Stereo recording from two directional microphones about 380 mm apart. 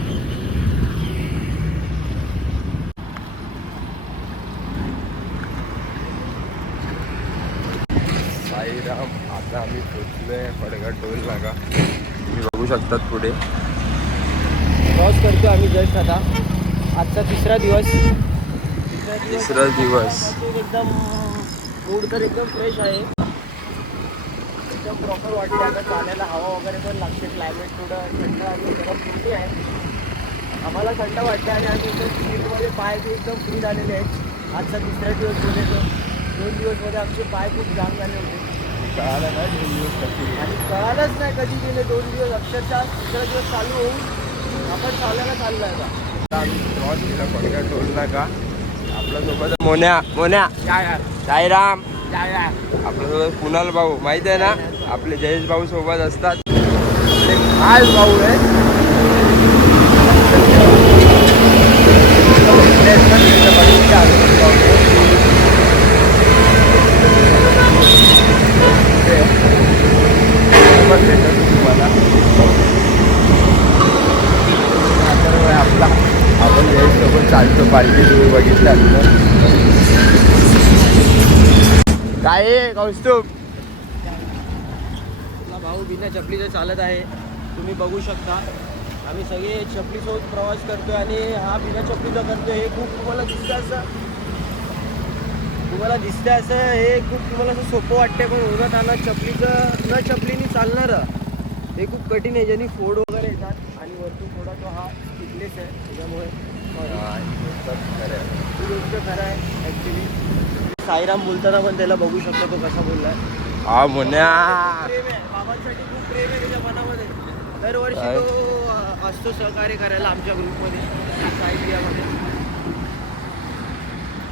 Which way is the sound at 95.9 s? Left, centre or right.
Centre.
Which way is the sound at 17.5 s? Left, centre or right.
Centre.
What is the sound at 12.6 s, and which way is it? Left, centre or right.
Speech, centre.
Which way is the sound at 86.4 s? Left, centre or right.
Right.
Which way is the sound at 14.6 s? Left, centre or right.
Right.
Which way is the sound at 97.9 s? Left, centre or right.
Right.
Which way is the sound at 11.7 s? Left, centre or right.
Right.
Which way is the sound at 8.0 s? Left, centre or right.
Right.